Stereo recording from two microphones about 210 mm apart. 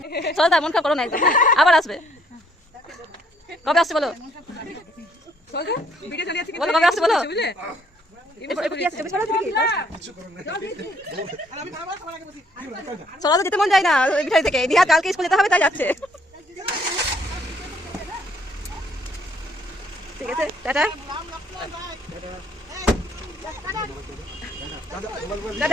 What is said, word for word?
চলো তাই মন খারাপ করো না একদম, আবার আসবে। কবে আসছে বলো, বলো কবে আসছে বলো। চলো তো যেতে মন যায় না মিঠাই থেকে, নিহাত কালকে স্কুল যেতে হবে তাই যাচ্ছে। ঠিক আছে টাটা।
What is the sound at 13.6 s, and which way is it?
A woman's voice, centre (ahead or behind).